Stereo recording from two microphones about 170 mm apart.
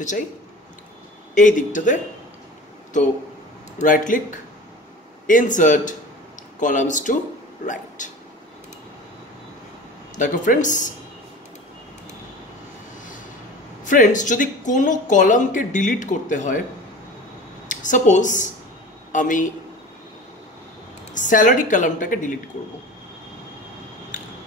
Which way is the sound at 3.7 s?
50° left (ahead or behind).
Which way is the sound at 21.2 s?
50° left (ahead or behind).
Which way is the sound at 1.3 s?
50° left (ahead or behind).